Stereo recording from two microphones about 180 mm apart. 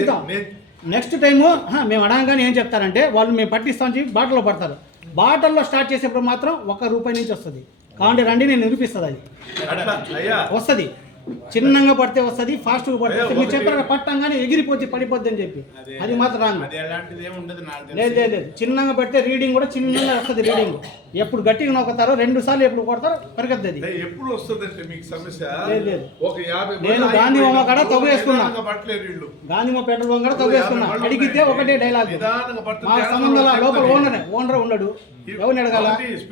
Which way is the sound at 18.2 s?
65° left (ahead or behind).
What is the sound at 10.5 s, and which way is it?
A man's voice, 65° left (ahead or behind).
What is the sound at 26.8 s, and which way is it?
Speech, 60° left (ahead or behind).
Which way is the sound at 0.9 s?
65° left (ahead or behind).